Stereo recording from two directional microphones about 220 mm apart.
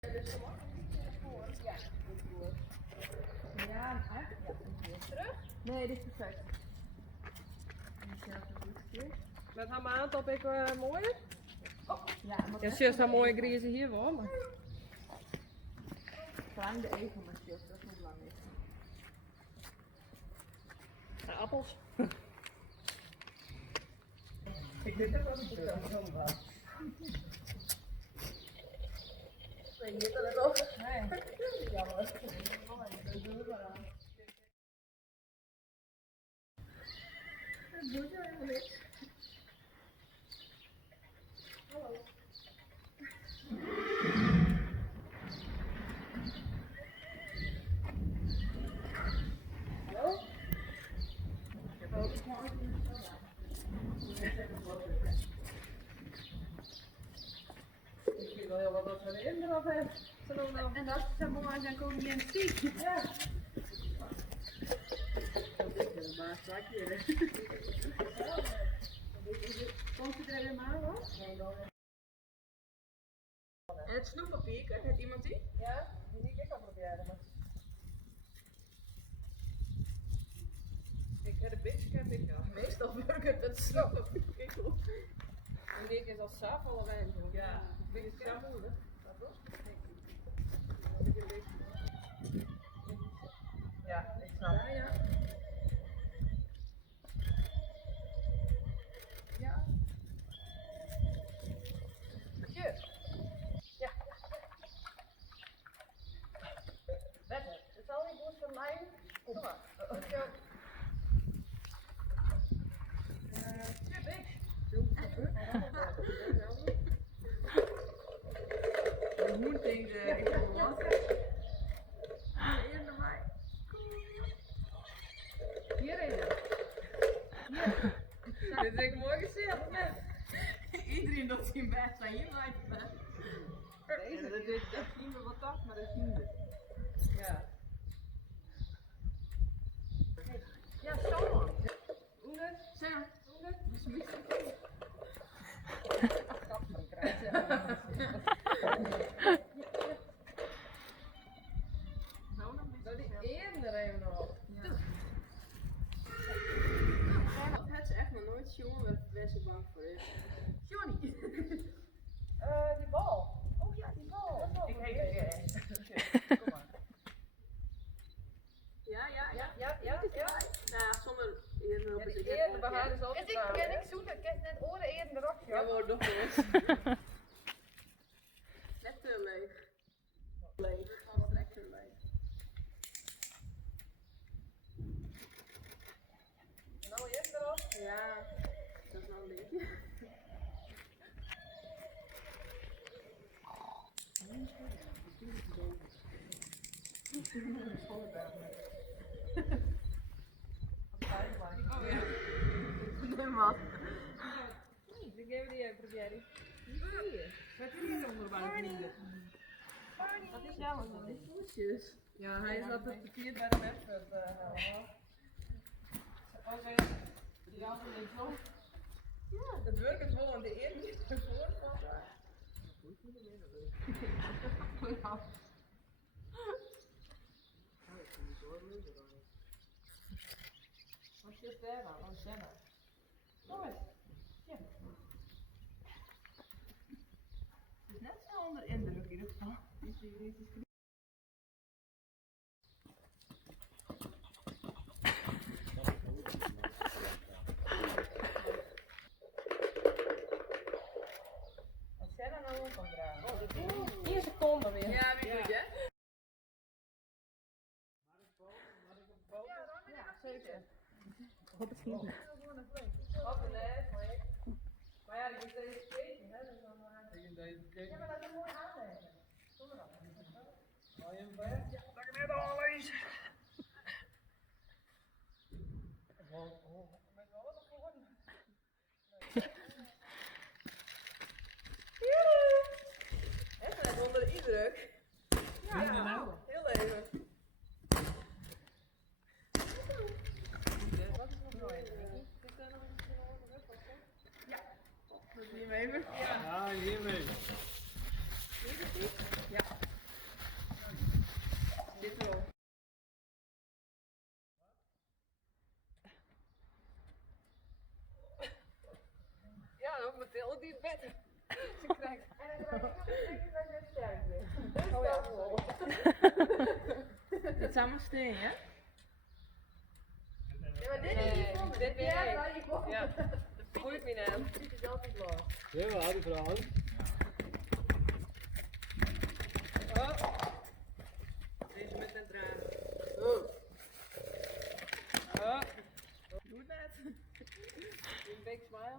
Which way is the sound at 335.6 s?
50° right (ahead or behind).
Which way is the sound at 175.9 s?
Centre (ahead or behind).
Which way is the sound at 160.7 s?
5° right (ahead or behind).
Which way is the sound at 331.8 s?
50° right (ahead or behind).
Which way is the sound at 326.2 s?
50° right (ahead or behind).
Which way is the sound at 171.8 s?
10° right (ahead or behind).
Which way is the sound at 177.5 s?
10° right (ahead or behind).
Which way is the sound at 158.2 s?
50° right (ahead or behind).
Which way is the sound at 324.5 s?
55° right (ahead or behind).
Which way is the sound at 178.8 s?
55° right (ahead or behind).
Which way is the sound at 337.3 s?
50° right (ahead or behind).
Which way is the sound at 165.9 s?
Centre (ahead or behind).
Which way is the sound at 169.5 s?
15° right (ahead or behind).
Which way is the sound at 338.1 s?
Centre (ahead or behind).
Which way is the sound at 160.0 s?
25° left (ahead or behind).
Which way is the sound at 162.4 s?
20° right (ahead or behind).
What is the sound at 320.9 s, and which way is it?
Speech, centre (ahead or behind).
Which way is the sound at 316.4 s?
5° right (ahead or behind).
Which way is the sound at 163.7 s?
15° right (ahead or behind).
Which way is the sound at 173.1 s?
5° right (ahead or behind).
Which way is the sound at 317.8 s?
55° right (ahead or behind).